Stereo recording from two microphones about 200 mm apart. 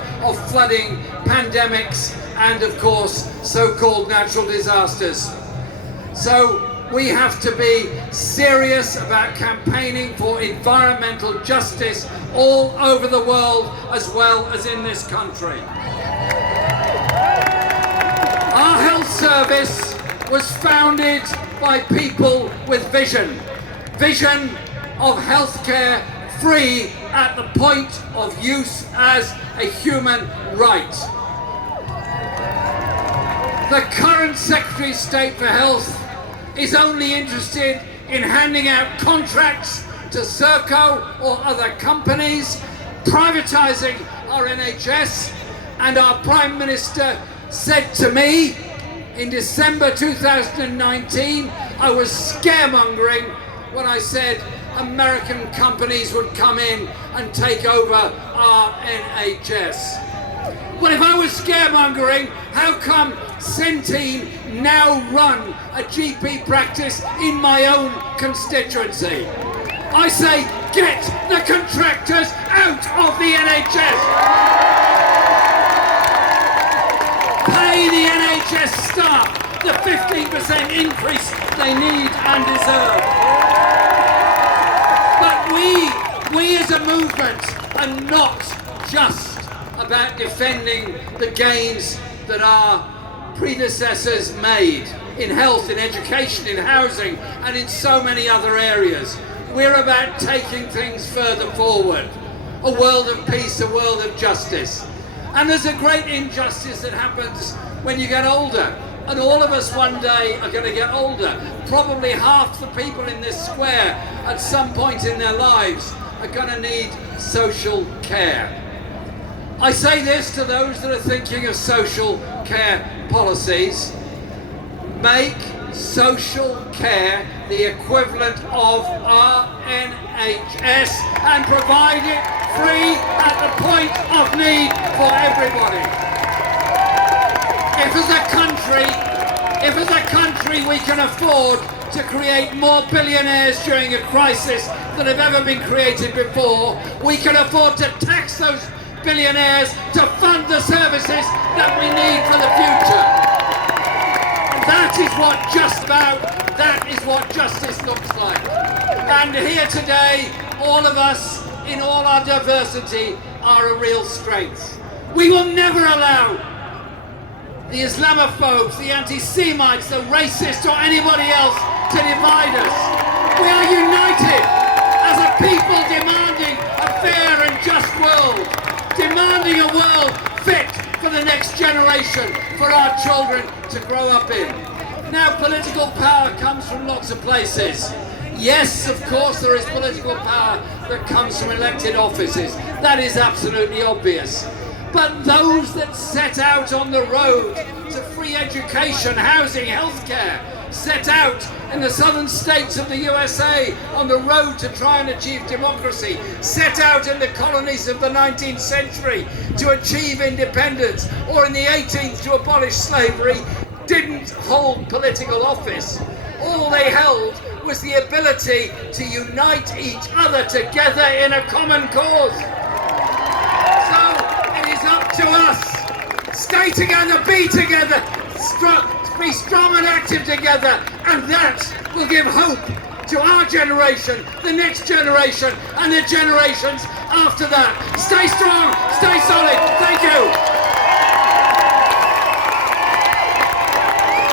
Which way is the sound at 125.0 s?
50° left (ahead or behind).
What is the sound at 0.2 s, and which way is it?
A man's voice, 50° left (ahead or behind).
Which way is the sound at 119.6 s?
50° left (ahead or behind).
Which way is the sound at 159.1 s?
45° left (ahead or behind).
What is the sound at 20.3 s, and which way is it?
A man's voice, 50° left (ahead or behind).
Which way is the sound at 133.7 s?
50° left (ahead or behind).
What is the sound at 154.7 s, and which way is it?
Speech, 45° left (ahead or behind).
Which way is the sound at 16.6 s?
50° right (ahead or behind).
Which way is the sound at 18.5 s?
50° left (ahead or behind).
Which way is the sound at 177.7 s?
50° left (ahead or behind).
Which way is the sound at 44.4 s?
45° left (ahead or behind).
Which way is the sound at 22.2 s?
50° left (ahead or behind).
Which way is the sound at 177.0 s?
50° left (ahead or behind).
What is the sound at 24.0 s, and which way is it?
A man's voice, 50° left (ahead or behind).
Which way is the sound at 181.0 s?
45° left (ahead or behind).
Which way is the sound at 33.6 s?
50° left (ahead or behind).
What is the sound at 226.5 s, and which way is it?
A man's voice, 45° left (ahead or behind).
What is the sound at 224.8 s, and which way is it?
Music, 45° left (ahead or behind).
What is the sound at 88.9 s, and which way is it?
Speech, 50° left (ahead or behind).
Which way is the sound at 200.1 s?
50° left (ahead or behind).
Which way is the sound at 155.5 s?
45° left (ahead or behind).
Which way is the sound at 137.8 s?
50° left (ahead or behind).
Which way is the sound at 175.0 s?
45° left (ahead or behind).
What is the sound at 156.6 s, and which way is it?
Run, 45° left (ahead or behind).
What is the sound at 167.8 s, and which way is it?
A man's voice, 45° left (ahead or behind).